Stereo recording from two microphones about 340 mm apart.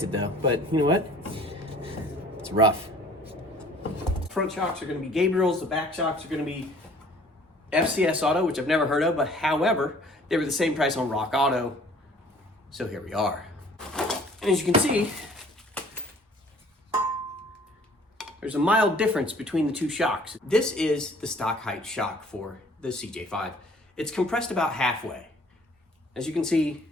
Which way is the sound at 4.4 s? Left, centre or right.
Centre.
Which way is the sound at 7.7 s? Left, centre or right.
Centre.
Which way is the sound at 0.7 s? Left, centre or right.
Centre.